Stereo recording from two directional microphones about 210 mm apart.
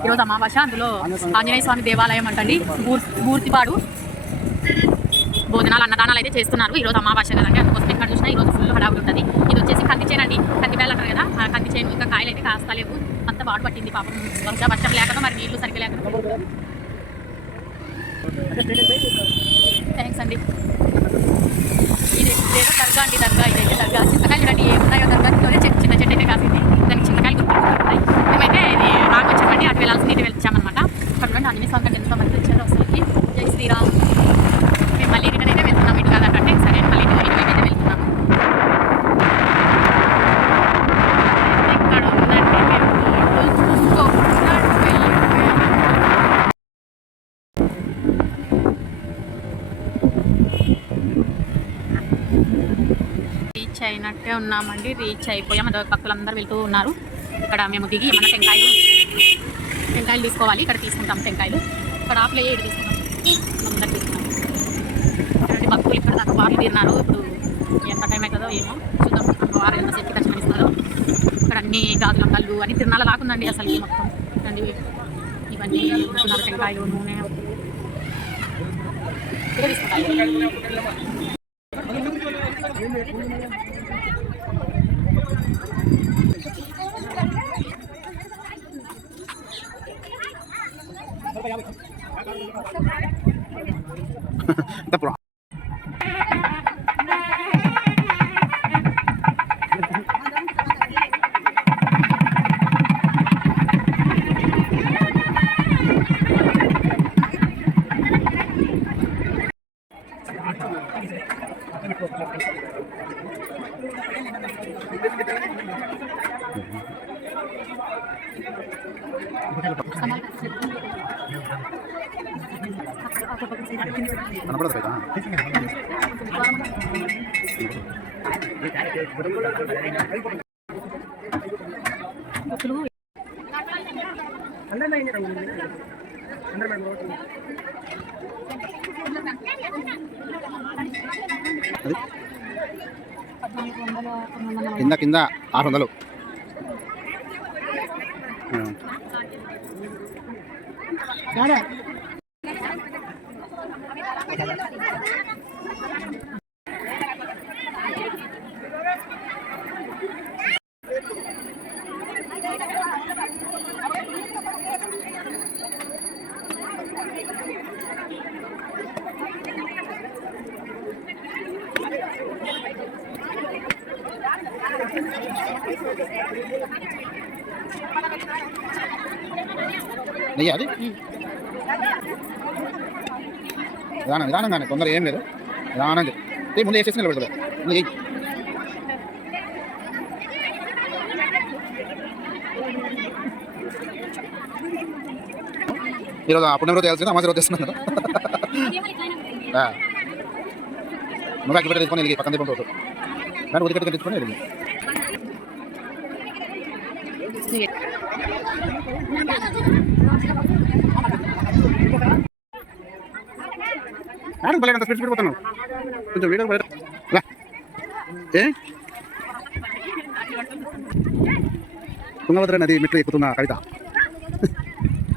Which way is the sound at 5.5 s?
5° right (ahead or behind).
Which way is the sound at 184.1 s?
5° left (ahead or behind).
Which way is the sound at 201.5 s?
Centre (ahead or behind).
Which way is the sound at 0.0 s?
10° right (ahead or behind).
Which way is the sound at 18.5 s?
50° right (ahead or behind).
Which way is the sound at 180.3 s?
5° left (ahead or behind).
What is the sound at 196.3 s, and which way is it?
A man's voice, 5° left (ahead or behind).